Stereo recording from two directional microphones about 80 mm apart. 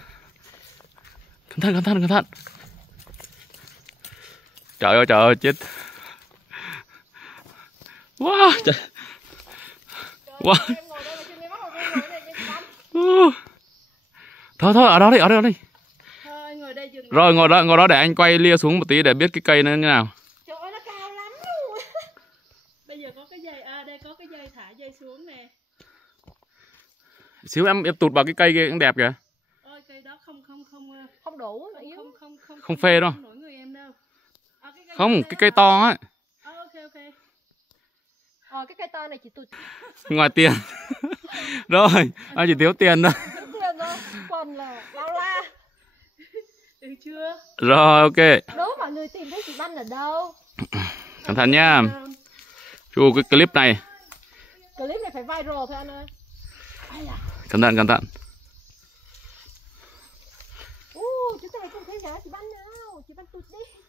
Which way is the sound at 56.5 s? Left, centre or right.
Right.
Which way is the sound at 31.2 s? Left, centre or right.
Right.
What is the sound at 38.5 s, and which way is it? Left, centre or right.
Speech, right.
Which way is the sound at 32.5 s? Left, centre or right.
Centre.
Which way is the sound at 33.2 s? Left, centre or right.
Right.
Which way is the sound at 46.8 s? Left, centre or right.
Right.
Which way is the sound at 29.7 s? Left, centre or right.
Right.